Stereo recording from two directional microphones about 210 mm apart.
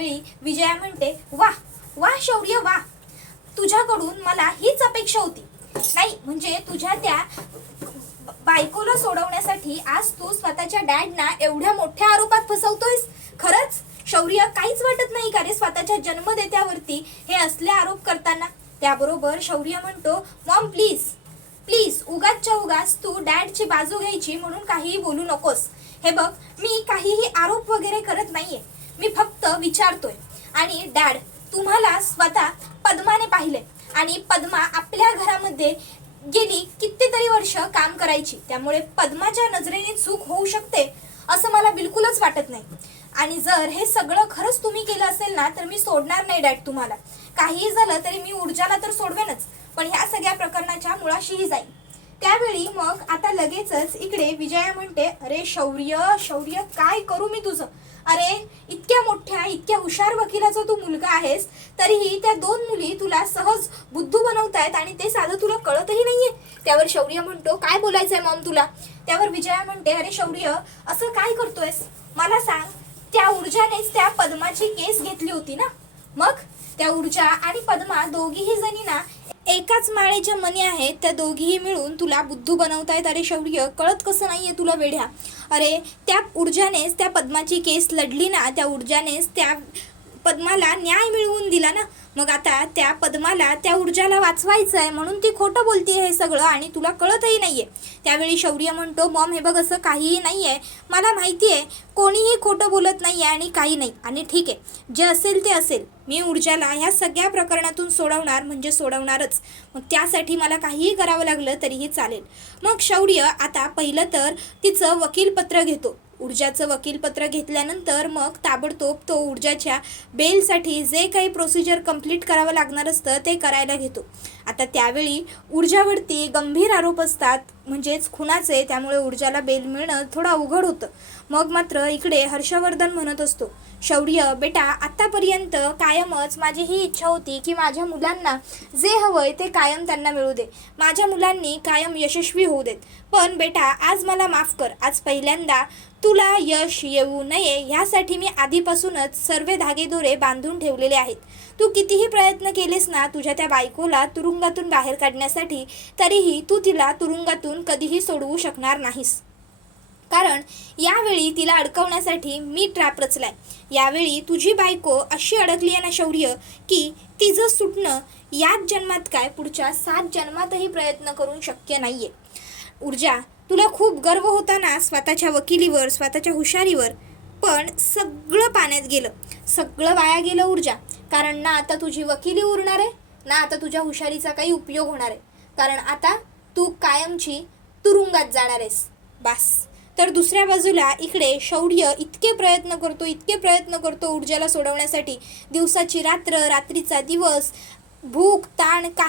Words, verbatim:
विजया म्हणते, वा वा शौर्य वा, तुझ्याकडून मला हीच अपेक्षा होती. नाही म्हणजे तुझ्या त्या बायकोला सोडवण्यासाठी आज तू स्वतःच्या डॅडना एवढ्या मोठ्या आरोपात फसवतोयस. खरंच शौर्य, काहीच वाटत नाही का रे स्वतःच्या जन्मदेत्यावरती हे असले आरोप करताना? त्याबरोबर शौर्य म्हणतो, मॉम प्लीज प्लीज उगाचच्या उगाच तू डॅडची बाजू घ्यायची म्हणून काहीही बोलू नकोस. हे बघ, मी काहीही आरोप वगैरे करत नाहीये, मी फक्त विचारतोय. आणि डॅड, तुम्हाला स्वतः पद्माने पाहिले आणि पद्मा आपल्या घरामध्ये गेली कितीतरी वर्ष काम करायची, त्यामुळे पद्माच्या नजरेने चूक होऊ शकते असं मला बिलकुलच वाटत नाही. आणि जर हे सगळं खरंच तुम्ही केलं असेल ना तर मी सोडणार नाही डॅड तुम्हाला. काहीही झालं तरी मी ऊर्जाला तर सोडवेनच, पण ह्या सगळ्या प्रकरणाच्या मुळाशीही जाईल. त्यावेळी मग आता लगेचच इकडे विजया म्हणते, अरे शौर्य शौर्य काय करू मी तुझं? अरे इतक्या मोठ्या इतक्या हुशार वकिलाचा तू मुलगा आहेस, तरीही त्या दोन मुली तुला सहज बुद्धू बनवतायत आणि ते साधं तुला कळतही नाहीये. त्यावर शौर्य म्हणतो, काय बोलायचंय मॉम तुला? त्यावर विजया म्हणते, अरे शौर्य असं काय करतोयस? मला सांग, त्या ऊर्जानेच त्या पद्माची केस घेतली होती ना? मग त्या ऊर्जा आणि पद्मा दोघीही जणी ना एकाच माळेच्या मणी आहेत, त्या दोघीही मिळून तुला बुद्धू बनवतायत. अरे शौर्य, कळत कसं नाहीये तुला वेड्या? अरे त्या ऊर्जानेच त्या पद्माची केस लढली ना, त्या ऊर्जानेच त्या पद्माला न्याय मिळवून दिला ना. मग आता त्या पद्माला त्या ऊर्जाला वाचवायचं आहे म्हणून ती खोटं बोलते हे सगळं आणि तुला कळतही नाहीये. त्यावेळी शौर्य म्हणतो, मॉम हे बघ असं काहीही नाही आहे, मला माहिती आहे कोणीही खोटं बोलत नाही आहे आणि काही नाही. आणि ठीक आहे, जे असेल ते असेल, मी ऊर्जाला ह्या सगळ्या प्रकरणातून सोडवणार म्हणजे सोडवणारच. मग त्यासाठी मला काहीही करावं लागलं तरीही चालेल. मग शौर्य आता पहिलं तर तिचं वकीलपत्र घेतो. ऊर्जाचं वकीलपत्र घेतल्यानंतर मग ताबडतोब तो ऊर्जाच्या बेलसाठी जे काही प्रोसिजर कंप्लीट करावं लागणार असतं ते करायला घेतो. आता त्यावेळी ऊर्जावरती गंभीर आरोप असतात म्हणजेच खुनाचे, त्यामुळे ऊर्जाला बेल मिळणं थोडं अवघड होतं. मग मात्र इकडे हर्षवर्धन म्हणत असतो, शौर्य बेटा, आत्तापर्यंत कायमच माझी ही इच्छा होती की माझ्या मुलांना जे हवंय ते कायम त्यांना मिळू दे, माझ्या मुलांनी कायम यशस्वी होऊ देत. पण बेटा आज मला माफ कर, आज पहिल्यांदा तुला यश येऊ नये ह्यासाठी मी आधीपासूनच सर्व धागेदोरे बांधून ठेवलेले आहेत. तू कितीही प्रयत्न केलेस ना तुझ्या त्या बायकोला तुरुंगातून बाहेर काढण्यासाठी, तरीही तू तिला तुरुंगातून कधीही सोडवू शकणार नाहीस. कारण यावेळी तिला अडकवण्यासाठी मी ट्रॅप रचलाय. यावेळी तुझी बायको अशी अडकली आहे ना शौर्य की तिचं सुटणं याच जन्मात काय पुढच्या सात जन्मातही प्रयत्न करून शक्य नाहीये. ऊर्जा, तुला खूप गर्व होता ना स्वतःच्या वकिलीवर, स्वतःच्या हुशारीवर, पण सगळं पाण्यात गेलं, सगळं वाया गेलं ऊर्जा. कारण ना आता तुझी वकिली उरणार आहे, ना आता तुझ्या हुशारीचा काही उपयोग होणार आहे. कारण आता तू कायमची तुरुंगात जाणार आहेस. बस. तर दुसऱ्या बाजूला इकडे शौर्य इतके प्रयत्न करतो इतके प्रयत्न करतो ऊर्जाला सोडवण्यासाठी, दिवसाची रात्र, रात्रीचा दिवस, भूक ताण काही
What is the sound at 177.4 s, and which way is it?
A woman's voice, 40° right (ahead or behind).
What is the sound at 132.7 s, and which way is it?
A woman's voice, 20° right (ahead or behind).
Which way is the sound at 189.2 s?
25° right (ahead or behind).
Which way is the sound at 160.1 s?
25° right (ahead or behind).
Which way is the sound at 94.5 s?
10° right (ahead or behind).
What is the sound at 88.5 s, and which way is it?
A woman's voice, 20° right (ahead or behind).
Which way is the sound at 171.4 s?
20° right (ahead or behind).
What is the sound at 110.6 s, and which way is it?
A woman's voice, 25° right (ahead or behind).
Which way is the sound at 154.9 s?
25° right (ahead or behind).